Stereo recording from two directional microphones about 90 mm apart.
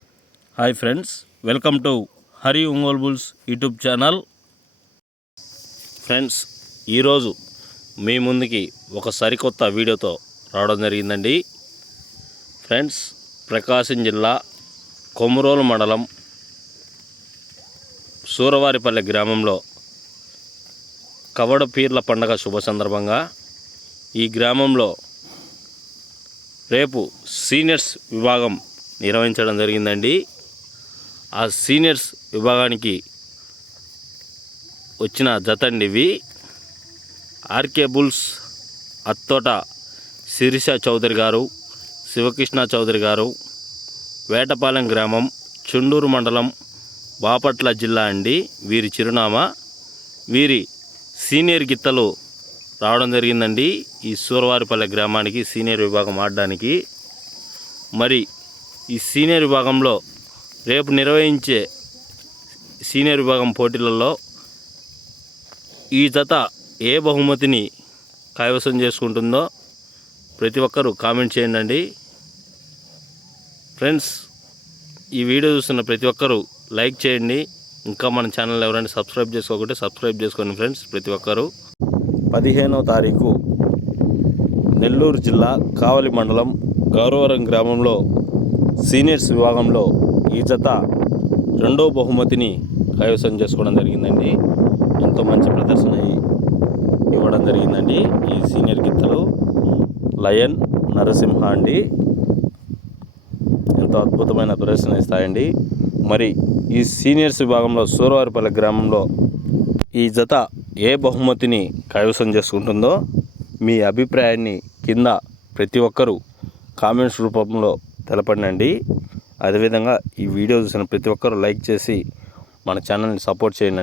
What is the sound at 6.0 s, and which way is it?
Speech, 30° left (ahead or behind).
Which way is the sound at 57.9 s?
10° right (ahead or behind).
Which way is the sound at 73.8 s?
10° right (ahead or behind).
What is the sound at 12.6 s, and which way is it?
Speech, 5° right (ahead or behind).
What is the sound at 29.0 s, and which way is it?
Speech, 20° left (ahead or behind).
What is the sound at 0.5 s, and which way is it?
A man's voice, 20° left (ahead or behind).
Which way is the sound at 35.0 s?
5° right (ahead or behind).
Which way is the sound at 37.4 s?
15° right (ahead or behind).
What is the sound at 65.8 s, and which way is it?
Speech, 10° right (ahead or behind).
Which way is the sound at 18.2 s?
Centre (ahead or behind).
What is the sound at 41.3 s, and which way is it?
Speech, 10° right (ahead or behind).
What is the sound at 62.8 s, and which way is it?
Speech, 10° right (ahead or behind).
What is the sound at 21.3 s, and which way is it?
Speech, 5° left (ahead or behind).